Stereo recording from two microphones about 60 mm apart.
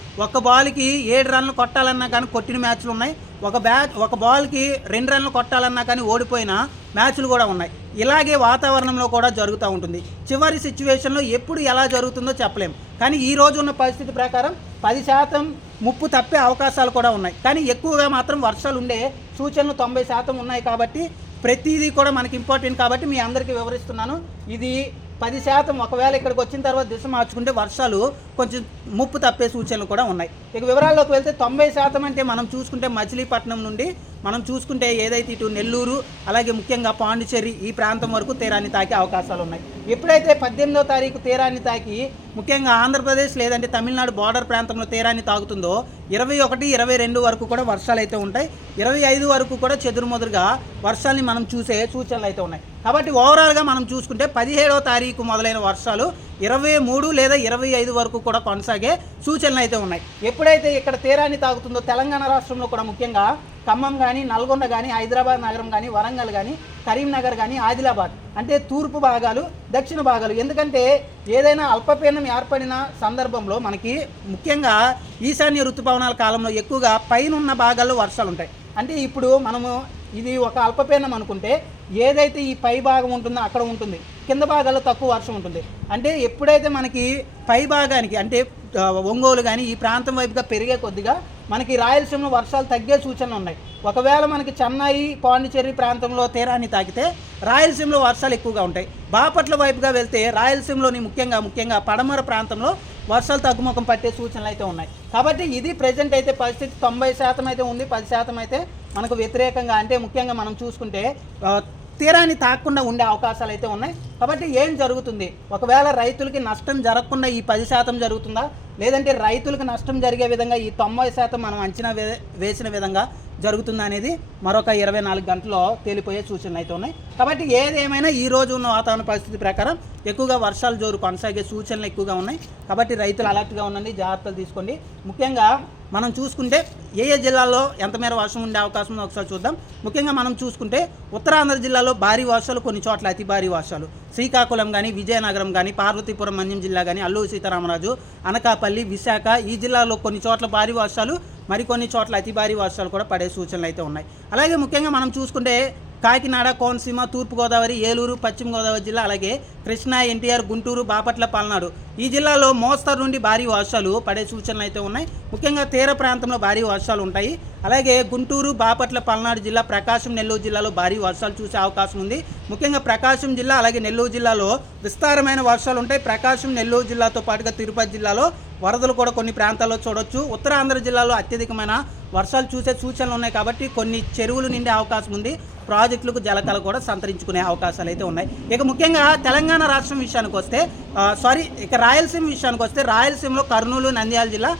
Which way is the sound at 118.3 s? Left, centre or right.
Centre.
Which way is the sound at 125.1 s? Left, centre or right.
Right.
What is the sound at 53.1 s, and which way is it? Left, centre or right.
A man's voice, right.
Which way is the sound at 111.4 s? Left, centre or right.
Right.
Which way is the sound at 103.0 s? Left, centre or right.
Right.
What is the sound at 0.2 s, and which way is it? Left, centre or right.
A man's voice, right.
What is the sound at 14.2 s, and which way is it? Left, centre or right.
A woman's voice, centre.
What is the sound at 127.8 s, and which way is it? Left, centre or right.
Speech, right.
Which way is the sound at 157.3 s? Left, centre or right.
Right.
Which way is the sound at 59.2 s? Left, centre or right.
Right.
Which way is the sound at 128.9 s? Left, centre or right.
Right.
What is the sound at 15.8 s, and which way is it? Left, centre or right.
A man's voice, right.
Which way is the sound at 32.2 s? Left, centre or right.
Right.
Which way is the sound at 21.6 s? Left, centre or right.
Right.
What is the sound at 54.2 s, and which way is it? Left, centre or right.
Speech, right.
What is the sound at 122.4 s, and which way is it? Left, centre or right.
Speech, right.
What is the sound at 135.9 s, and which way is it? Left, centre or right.
A man's voice, right.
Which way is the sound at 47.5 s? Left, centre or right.
Right.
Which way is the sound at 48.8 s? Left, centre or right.
Right.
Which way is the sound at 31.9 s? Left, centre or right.
Right.